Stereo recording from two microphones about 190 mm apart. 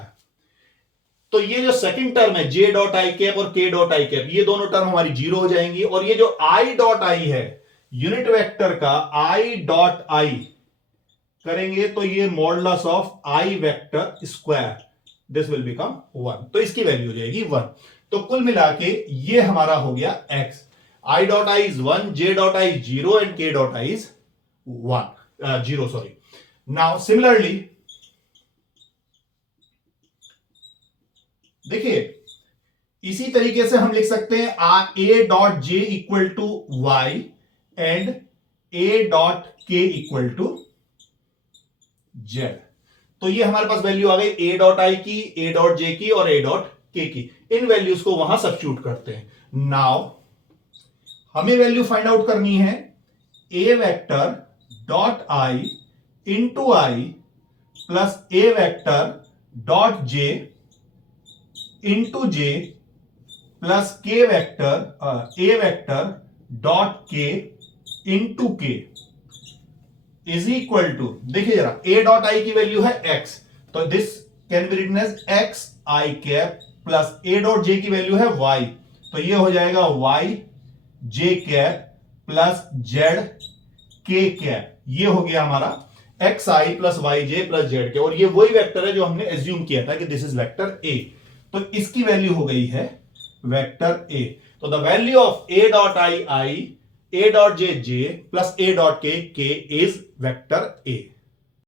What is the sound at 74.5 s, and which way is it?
Speech, 20° right (ahead or behind).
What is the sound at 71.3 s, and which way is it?
Speech, 15° right (ahead or behind).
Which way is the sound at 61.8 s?
15° right (ahead or behind).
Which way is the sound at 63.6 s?
15° right (ahead or behind).